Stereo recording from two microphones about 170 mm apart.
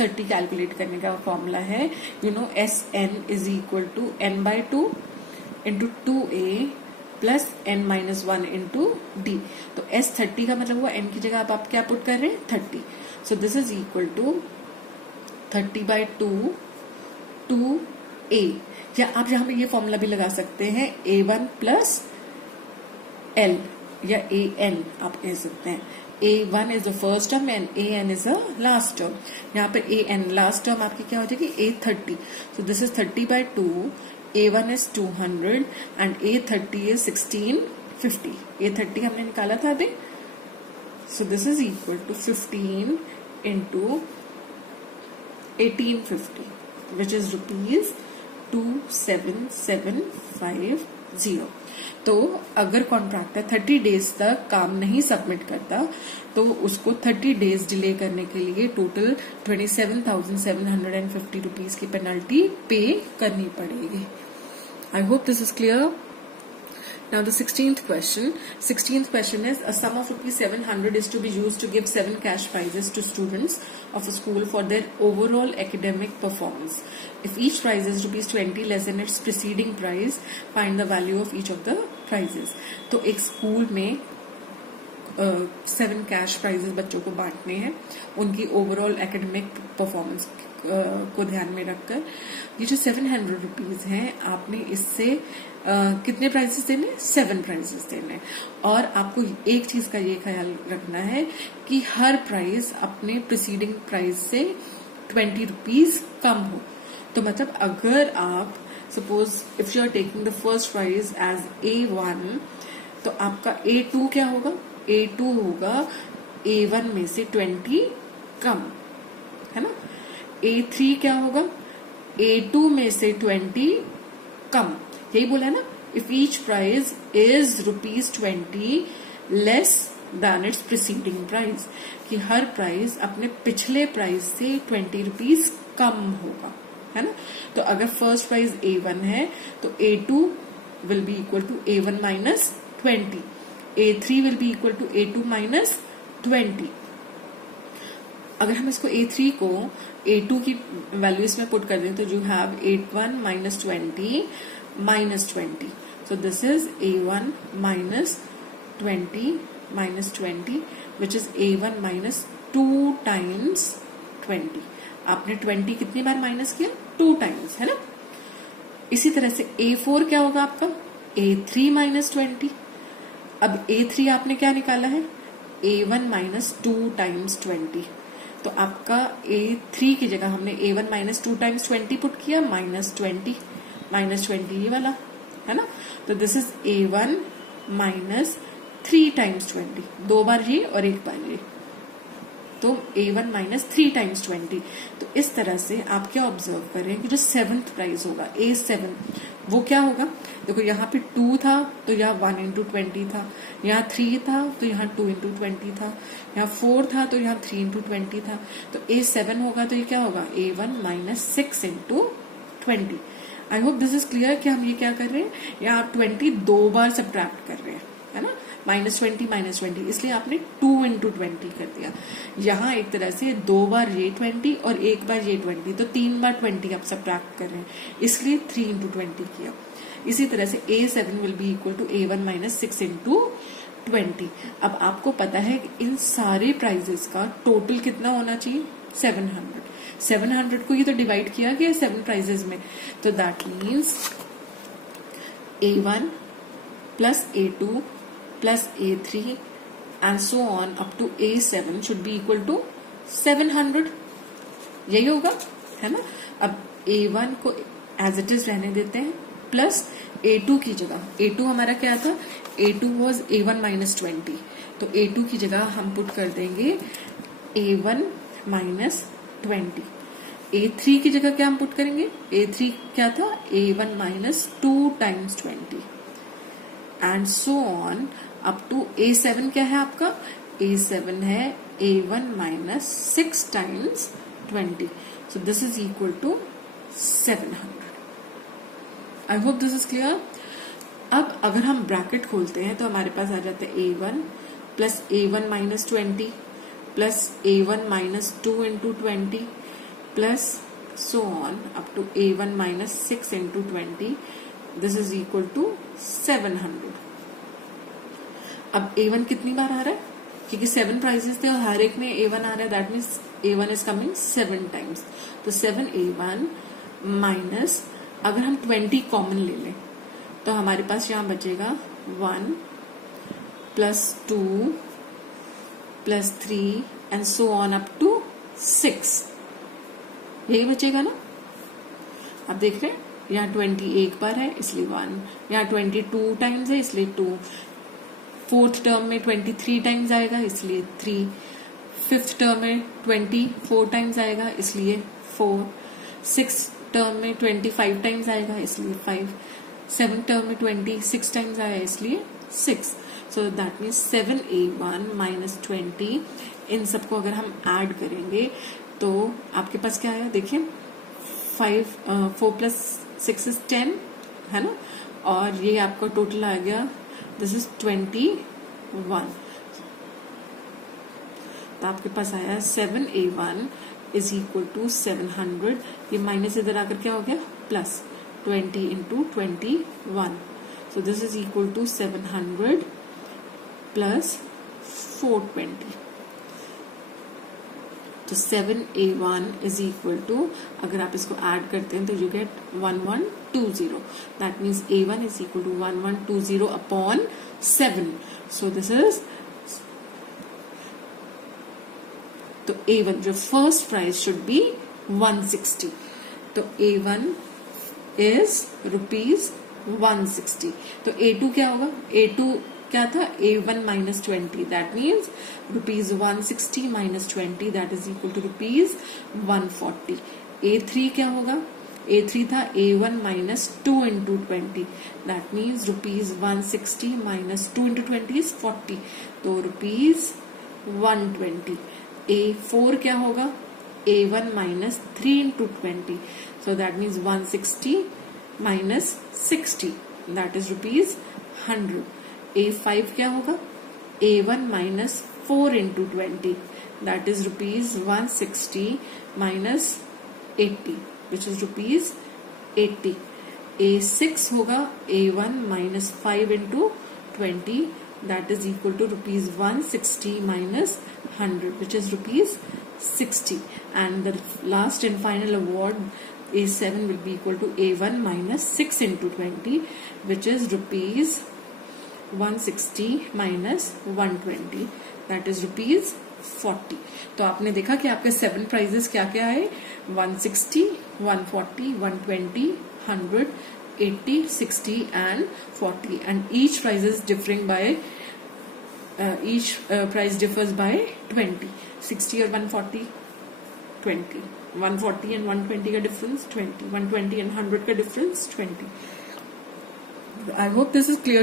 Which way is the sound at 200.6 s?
60° right (ahead or behind).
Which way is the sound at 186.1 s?
50° right (ahead or behind).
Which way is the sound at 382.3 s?
40° right (ahead or behind).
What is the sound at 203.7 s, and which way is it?
A woman's voice, 55° right (ahead or behind).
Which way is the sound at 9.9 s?
45° right (ahead or behind).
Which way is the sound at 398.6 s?
45° right (ahead or behind).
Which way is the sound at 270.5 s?
55° right (ahead or behind).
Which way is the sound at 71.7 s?
55° right (ahead or behind).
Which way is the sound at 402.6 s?
45° right (ahead or behind).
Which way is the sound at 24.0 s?
45° right (ahead or behind).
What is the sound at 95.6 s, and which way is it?
A woman's voice, 55° right (ahead or behind).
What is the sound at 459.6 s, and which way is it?
Speech, 50° right (ahead or behind).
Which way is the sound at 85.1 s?
55° right (ahead or behind).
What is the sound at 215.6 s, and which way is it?
A woman's voice, 50° right (ahead or behind).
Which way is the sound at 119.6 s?
45° right (ahead or behind).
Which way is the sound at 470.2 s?
55° right (ahead or behind).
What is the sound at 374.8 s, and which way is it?
A woman's voice, 40° right (ahead or behind).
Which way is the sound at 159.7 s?
50° right (ahead or behind).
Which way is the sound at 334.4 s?
45° right (ahead or behind).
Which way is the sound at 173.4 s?
50° right (ahead or behind).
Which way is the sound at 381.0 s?
45° right (ahead or behind).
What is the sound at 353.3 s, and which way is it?
A woman's voice, 40° right (ahead or behind).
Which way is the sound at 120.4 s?
45° right (ahead or behind).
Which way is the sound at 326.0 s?
50° right (ahead or behind).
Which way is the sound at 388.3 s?
40° right (ahead or behind).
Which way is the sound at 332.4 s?
45° right (ahead or behind).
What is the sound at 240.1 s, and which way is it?
A woman's voice, 50° right (ahead or behind).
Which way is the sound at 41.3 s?
50° right (ahead or behind).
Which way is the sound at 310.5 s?
45° right (ahead or behind).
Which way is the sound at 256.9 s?
50° right (ahead or behind).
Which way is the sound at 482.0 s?
55° right (ahead or behind).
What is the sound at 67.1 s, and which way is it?
A woman's voice, 70° right (ahead or behind).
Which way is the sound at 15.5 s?
45° right (ahead or behind).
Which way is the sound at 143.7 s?
50° right (ahead or behind).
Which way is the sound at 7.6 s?
40° right (ahead or behind).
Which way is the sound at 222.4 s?
50° right (ahead or behind).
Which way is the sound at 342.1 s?
50° right (ahead or behind).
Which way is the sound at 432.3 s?
50° right (ahead or behind).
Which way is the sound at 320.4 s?
45° right (ahead or behind).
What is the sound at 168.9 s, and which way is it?
A woman's voice, 50° right (ahead or behind).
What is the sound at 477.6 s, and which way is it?
A woman's voice, 65° right (ahead or behind).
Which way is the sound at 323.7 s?
50° right (ahead or behind).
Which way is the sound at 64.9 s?
65° right (ahead or behind).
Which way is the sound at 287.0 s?
50° right (ahead or behind).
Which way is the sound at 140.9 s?
50° right (ahead or behind).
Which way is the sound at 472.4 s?
55° right (ahead or behind).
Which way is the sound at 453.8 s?
55° right (ahead or behind).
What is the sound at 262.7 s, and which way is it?
A woman's voice, 60° right (ahead or behind).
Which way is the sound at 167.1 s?
50° right (ahead or behind).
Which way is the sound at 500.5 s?
60° right (ahead or behind).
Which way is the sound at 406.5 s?
60° right (ahead or behind).